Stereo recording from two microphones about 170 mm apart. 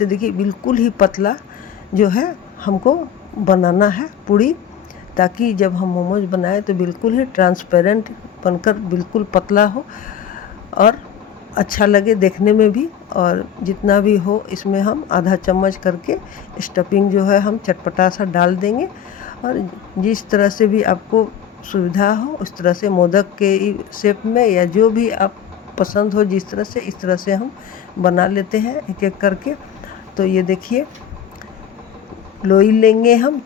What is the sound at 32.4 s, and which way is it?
Speech, 55° left (ahead or behind).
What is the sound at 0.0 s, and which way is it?
A woman's voice, 55° left (ahead or behind).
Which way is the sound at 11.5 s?
55° left (ahead or behind).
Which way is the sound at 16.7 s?
50° left (ahead or behind).